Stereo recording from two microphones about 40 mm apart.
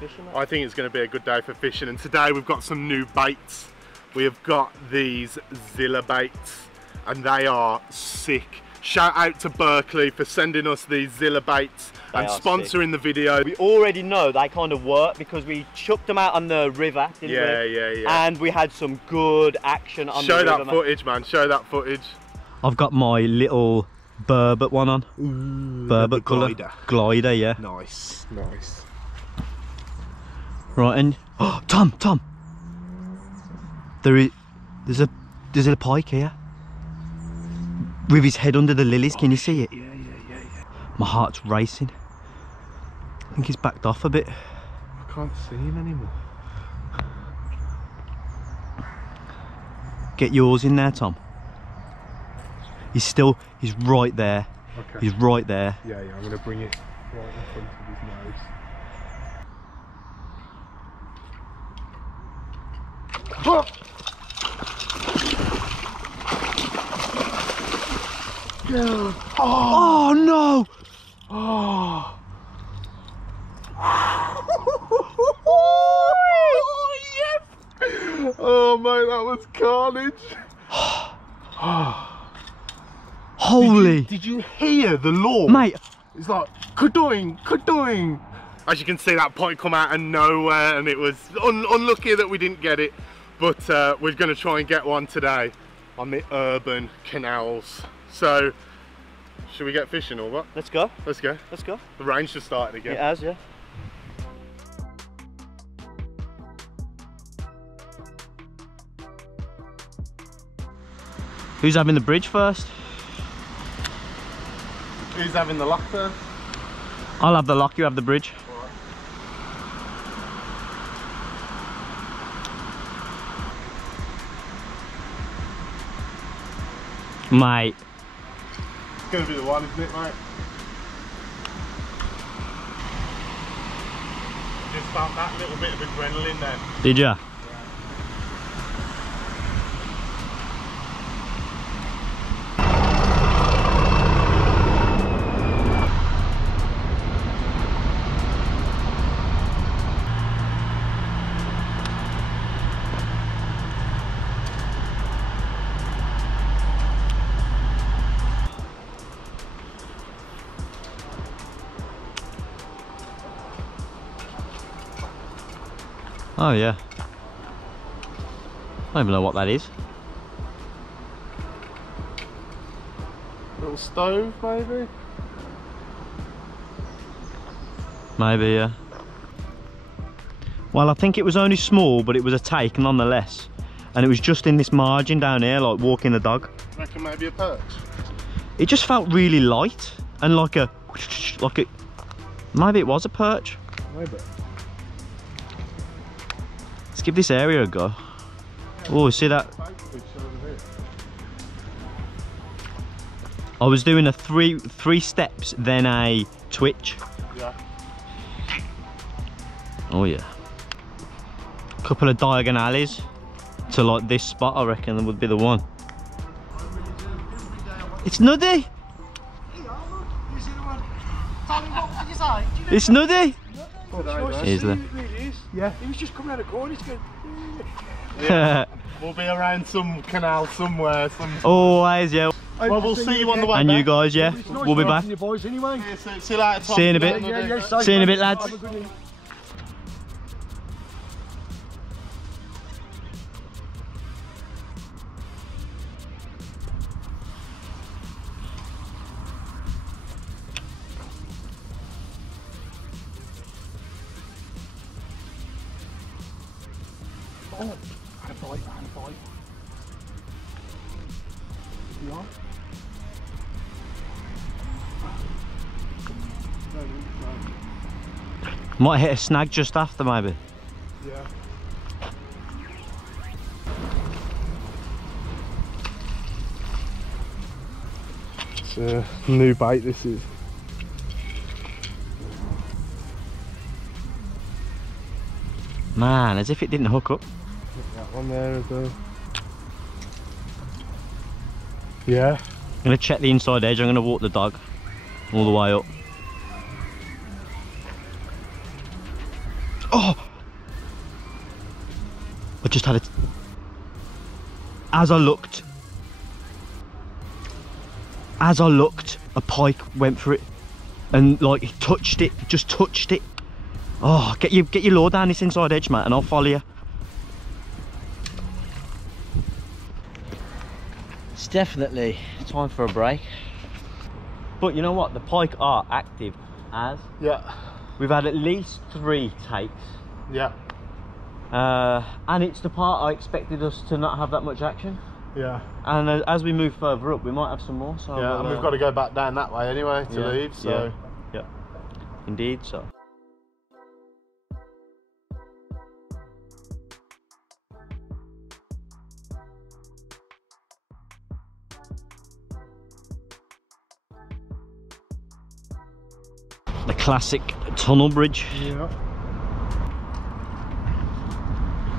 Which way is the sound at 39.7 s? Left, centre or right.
Left.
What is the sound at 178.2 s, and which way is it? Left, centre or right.
Speech, centre.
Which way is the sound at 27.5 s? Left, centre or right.
Left.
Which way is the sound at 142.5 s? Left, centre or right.
Left.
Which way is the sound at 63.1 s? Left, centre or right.
Left.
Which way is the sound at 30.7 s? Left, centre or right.
Centre.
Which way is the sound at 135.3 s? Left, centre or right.
Centre.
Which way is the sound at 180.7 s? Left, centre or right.
Centre.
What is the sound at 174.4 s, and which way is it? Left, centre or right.
Speech, left.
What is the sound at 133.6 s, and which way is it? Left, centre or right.
Vehicle, centre.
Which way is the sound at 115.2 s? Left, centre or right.
Left.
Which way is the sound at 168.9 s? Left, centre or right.
Centre.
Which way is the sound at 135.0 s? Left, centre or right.
Left.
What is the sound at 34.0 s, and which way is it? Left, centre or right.
Speech, centre.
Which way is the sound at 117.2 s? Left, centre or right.
Centre.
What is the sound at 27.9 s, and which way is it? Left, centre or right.
Speech, centre.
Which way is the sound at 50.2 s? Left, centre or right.
Centre.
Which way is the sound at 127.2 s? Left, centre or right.
Centre.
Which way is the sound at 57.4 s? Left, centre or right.
Left.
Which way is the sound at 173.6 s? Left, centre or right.
Left.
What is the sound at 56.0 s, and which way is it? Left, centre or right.
Speech, left.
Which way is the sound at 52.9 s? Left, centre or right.
Centre.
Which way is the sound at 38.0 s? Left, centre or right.
Centre.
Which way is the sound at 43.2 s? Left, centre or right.
Centre.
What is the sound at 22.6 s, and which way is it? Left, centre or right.
Speech, centre.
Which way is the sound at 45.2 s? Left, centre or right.
Centre.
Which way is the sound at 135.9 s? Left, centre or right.
Left.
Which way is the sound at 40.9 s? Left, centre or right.
Centre.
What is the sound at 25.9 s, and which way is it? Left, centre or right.
Speech, centre.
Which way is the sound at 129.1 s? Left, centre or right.
Left.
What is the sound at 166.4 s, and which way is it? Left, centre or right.
Speech, centre.